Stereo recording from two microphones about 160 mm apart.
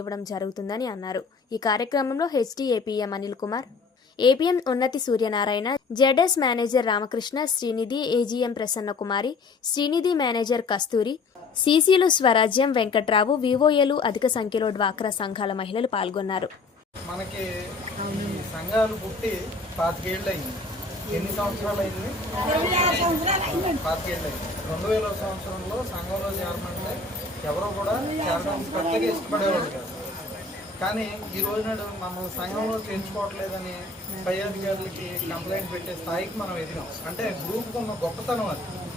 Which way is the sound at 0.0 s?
20° left (ahead or behind).